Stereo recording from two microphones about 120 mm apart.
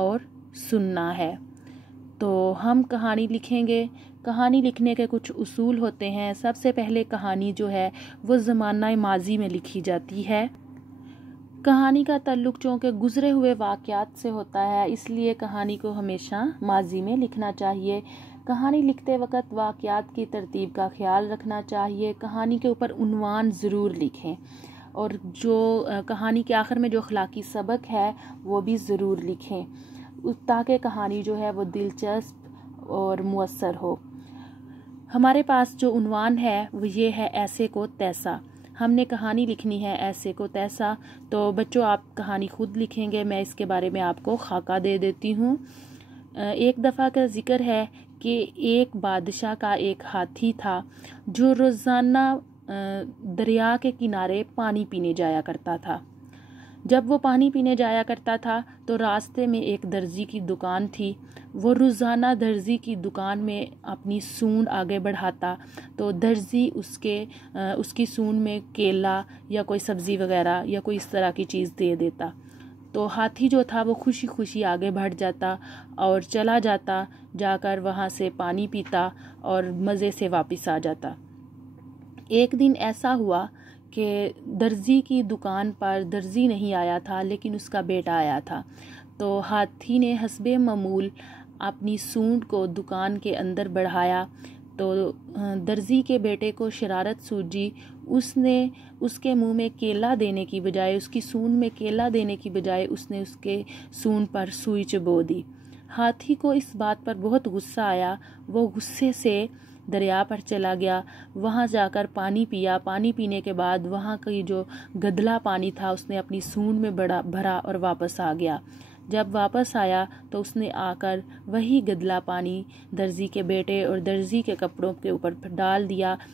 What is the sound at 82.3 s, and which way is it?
A woman's voice, 10° right (ahead or behind).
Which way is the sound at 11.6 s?
10° right (ahead or behind).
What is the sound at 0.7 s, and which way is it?
A woman's voice, 5° right (ahead or behind).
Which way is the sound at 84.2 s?
10° right (ahead or behind).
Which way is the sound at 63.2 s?
10° right (ahead or behind).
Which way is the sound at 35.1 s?
15° right (ahead or behind).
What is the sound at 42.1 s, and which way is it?
A woman's voice, 10° right (ahead or behind).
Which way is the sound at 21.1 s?
15° right (ahead or behind).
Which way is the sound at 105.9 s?
10° right (ahead or behind).